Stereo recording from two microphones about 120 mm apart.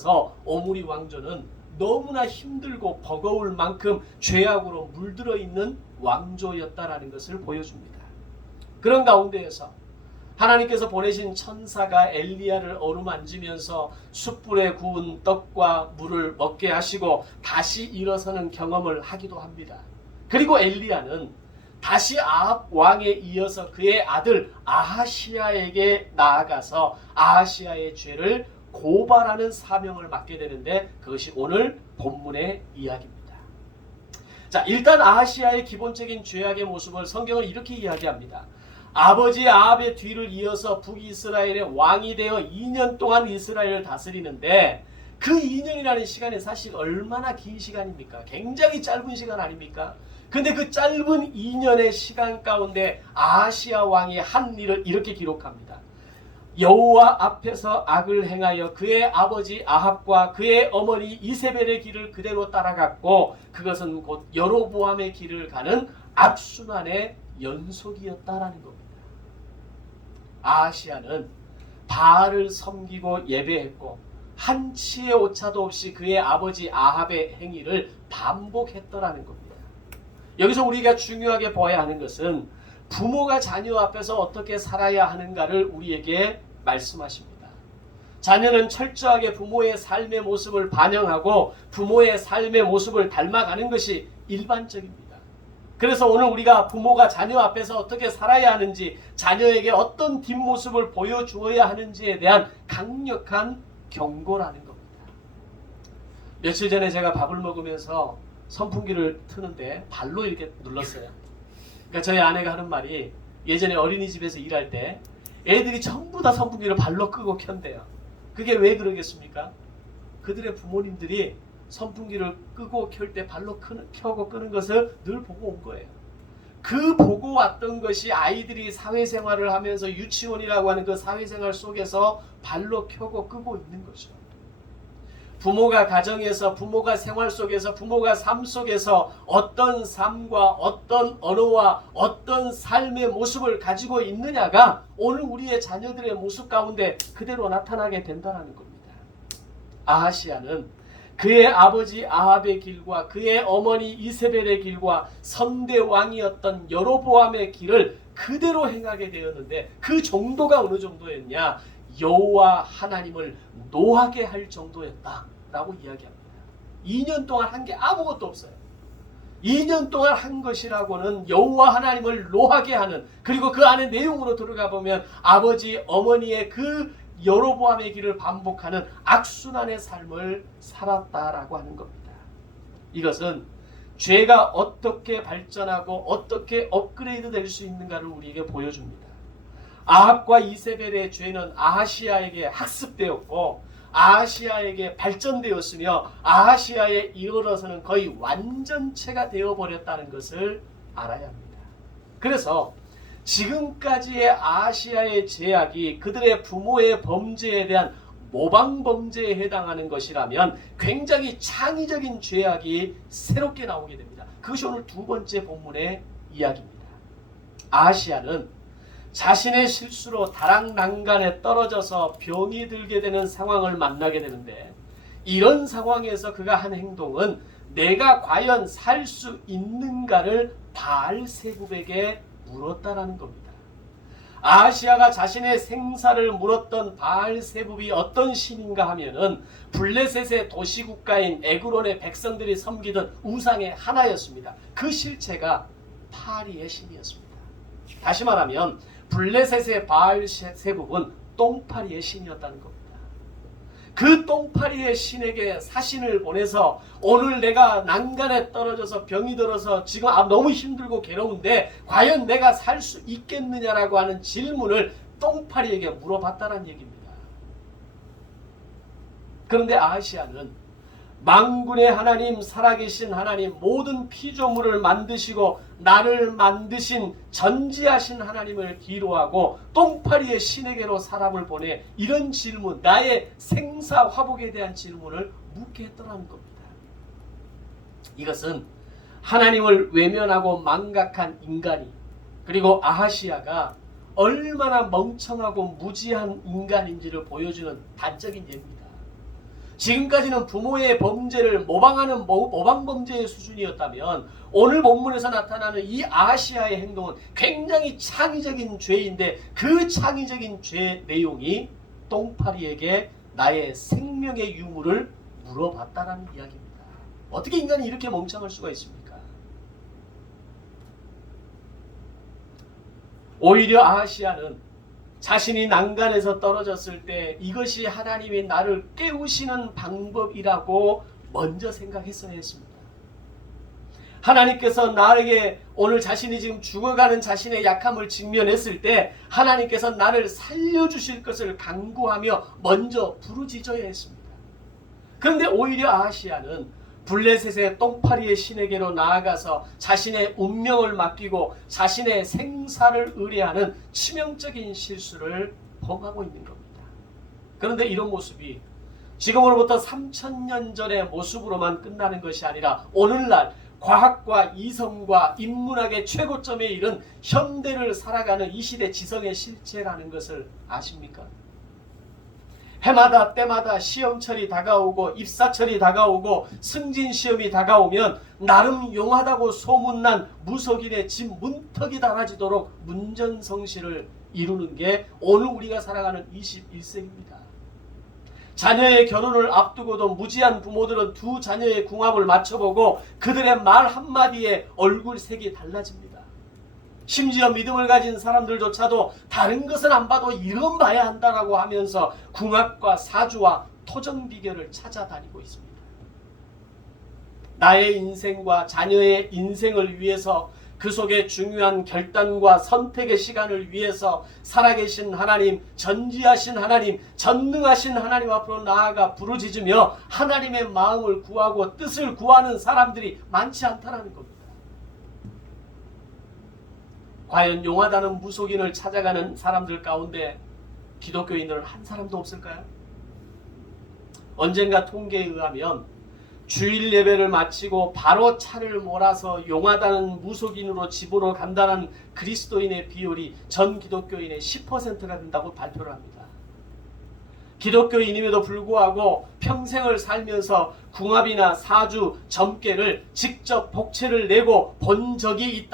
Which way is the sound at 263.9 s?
45° right (ahead or behind).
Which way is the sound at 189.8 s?
40° right (ahead or behind).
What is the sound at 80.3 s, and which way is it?
Speech, 40° right (ahead or behind).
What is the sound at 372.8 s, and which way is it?
Speech, 40° right (ahead or behind).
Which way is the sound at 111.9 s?
40° right (ahead or behind).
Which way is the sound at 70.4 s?
40° right (ahead or behind).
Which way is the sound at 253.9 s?
40° right (ahead or behind).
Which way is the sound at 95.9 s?
40° right (ahead or behind).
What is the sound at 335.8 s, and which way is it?
A man's voice, 40° right (ahead or behind).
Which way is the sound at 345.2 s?
40° right (ahead or behind).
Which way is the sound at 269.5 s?
40° right (ahead or behind).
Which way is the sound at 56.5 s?
45° right (ahead or behind).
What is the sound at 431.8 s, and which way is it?
Speech, 40° right (ahead or behind).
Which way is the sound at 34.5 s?
40° right (ahead or behind).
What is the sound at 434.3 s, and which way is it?
Speech, 40° right (ahead or behind).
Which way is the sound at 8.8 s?
40° right (ahead or behind).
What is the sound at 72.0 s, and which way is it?
Speech, 40° right (ahead or behind).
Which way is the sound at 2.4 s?
40° right (ahead or behind).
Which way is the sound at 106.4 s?
45° right (ahead or behind).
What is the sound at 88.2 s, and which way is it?
Speech, 45° right (ahead or behind).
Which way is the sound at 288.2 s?
40° right (ahead or behind).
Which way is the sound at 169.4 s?
45° right (ahead or behind).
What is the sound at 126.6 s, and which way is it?
A man's voice, 40° right (ahead or behind).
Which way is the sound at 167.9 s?
40° right (ahead or behind).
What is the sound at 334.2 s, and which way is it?
A man's voice, 40° right (ahead or behind).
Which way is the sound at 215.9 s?
40° right (ahead or behind).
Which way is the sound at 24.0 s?
40° right (ahead or behind).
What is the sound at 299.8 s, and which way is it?
A man's voice, 40° right (ahead or behind).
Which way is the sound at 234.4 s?
40° right (ahead or behind).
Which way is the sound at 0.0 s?
45° right (ahead or behind).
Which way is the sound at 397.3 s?
45° right (ahead or behind).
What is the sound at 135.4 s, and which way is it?
A man's voice, 45° right (ahead or behind).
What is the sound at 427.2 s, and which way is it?
Speech, 45° right (ahead or behind).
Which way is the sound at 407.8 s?
40° right (ahead or behind).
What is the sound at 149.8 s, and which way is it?
Speech, 40° right (ahead or behind).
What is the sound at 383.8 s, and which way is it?
A man's voice, 40° right (ahead or behind).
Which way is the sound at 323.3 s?
40° right (ahead or behind).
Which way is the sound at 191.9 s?
40° right (ahead or behind).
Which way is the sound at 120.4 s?
40° right (ahead or behind).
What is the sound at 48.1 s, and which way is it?
A man's voice, 40° right (ahead or behind).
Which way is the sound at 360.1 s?
40° right (ahead or behind).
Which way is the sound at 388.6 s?
40° right (ahead or behind).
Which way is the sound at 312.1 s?
40° right (ahead or behind).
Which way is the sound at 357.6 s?
45° right (ahead or behind).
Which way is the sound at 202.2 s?
40° right (ahead or behind).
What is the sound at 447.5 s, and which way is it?
Speech, 40° right (ahead or behind).